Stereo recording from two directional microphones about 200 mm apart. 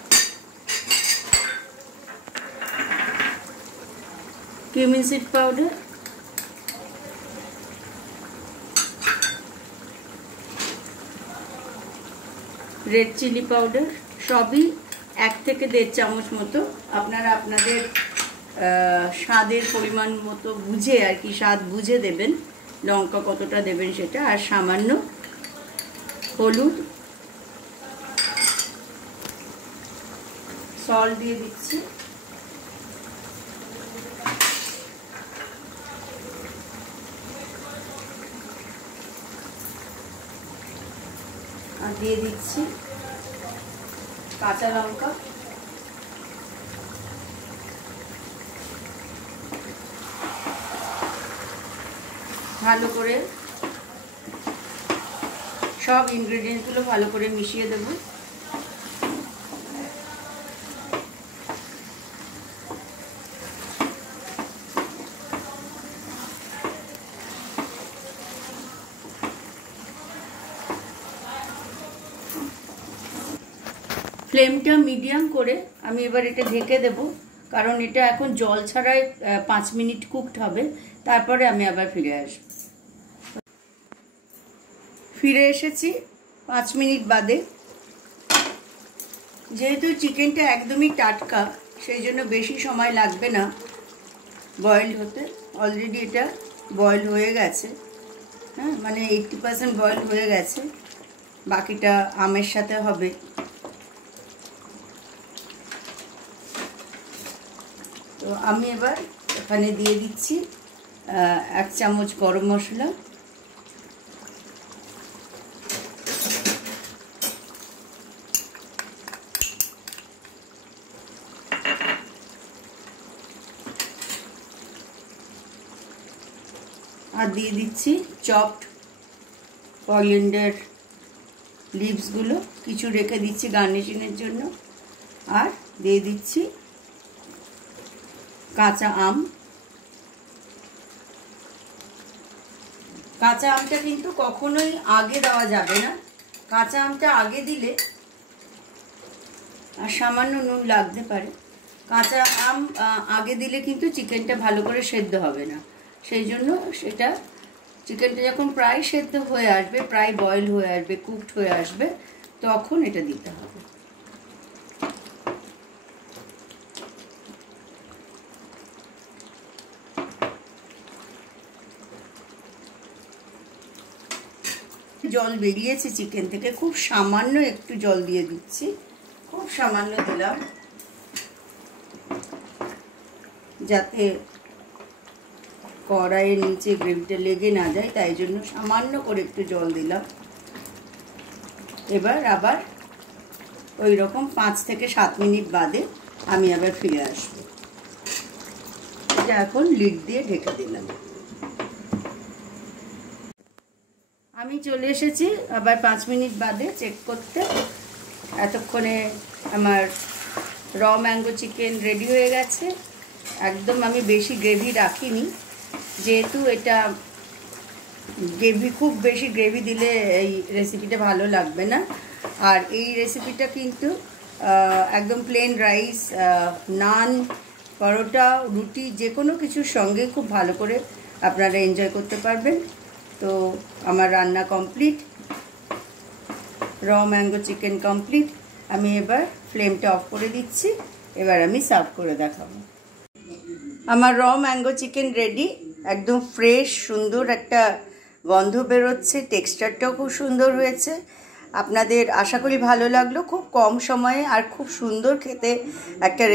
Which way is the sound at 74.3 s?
40° right (ahead or behind).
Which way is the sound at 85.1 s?
40° right (ahead or behind).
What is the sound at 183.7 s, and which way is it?
Speech, 50° right (ahead or behind).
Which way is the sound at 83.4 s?
60° right (ahead or behind).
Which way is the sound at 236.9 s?
40° right (ahead or behind).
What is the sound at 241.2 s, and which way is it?
Speech, 40° right (ahead or behind).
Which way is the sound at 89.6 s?
45° right (ahead or behind).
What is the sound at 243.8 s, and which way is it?
Speech, centre (ahead or behind).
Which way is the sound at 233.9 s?
40° right (ahead or behind).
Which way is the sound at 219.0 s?
45° right (ahead or behind).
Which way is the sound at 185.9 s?
50° right (ahead or behind).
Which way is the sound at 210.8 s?
45° right (ahead or behind).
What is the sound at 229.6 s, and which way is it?
A woman's voice, 45° right (ahead or behind).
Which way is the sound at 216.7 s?
45° right (ahead or behind).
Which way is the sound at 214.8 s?
45° right (ahead or behind).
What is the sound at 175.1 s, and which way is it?
Speech, 50° right (ahead or behind).